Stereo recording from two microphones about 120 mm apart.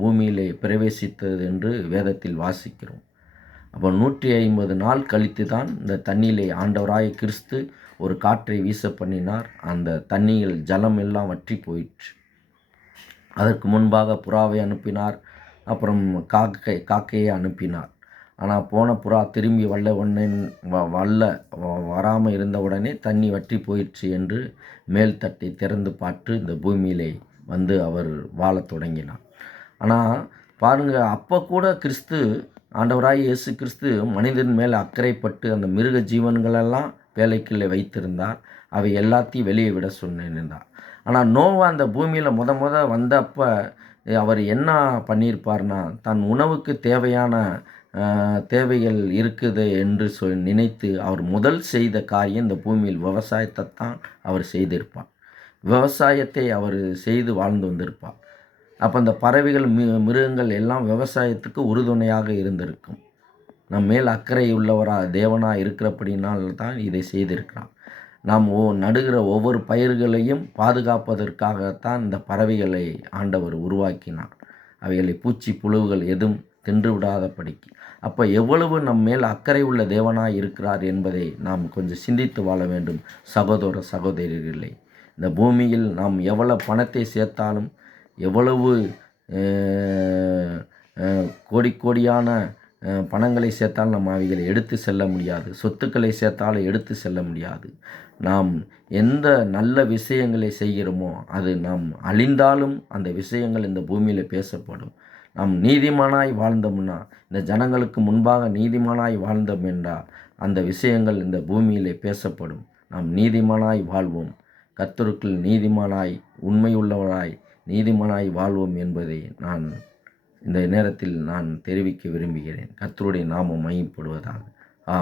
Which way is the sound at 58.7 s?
50° right (ahead or behind).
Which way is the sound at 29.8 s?
50° right (ahead or behind).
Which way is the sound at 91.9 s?
45° right (ahead or behind).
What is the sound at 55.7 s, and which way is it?
Speech, 50° right (ahead or behind).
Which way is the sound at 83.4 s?
50° right (ahead or behind).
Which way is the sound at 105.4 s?
50° right (ahead or behind).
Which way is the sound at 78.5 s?
50° right (ahead or behind).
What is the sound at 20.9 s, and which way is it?
Speech, 50° right (ahead or behind).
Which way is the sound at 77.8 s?
50° right (ahead or behind).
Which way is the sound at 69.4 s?
45° right (ahead or behind).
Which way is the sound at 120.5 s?
50° right (ahead or behind).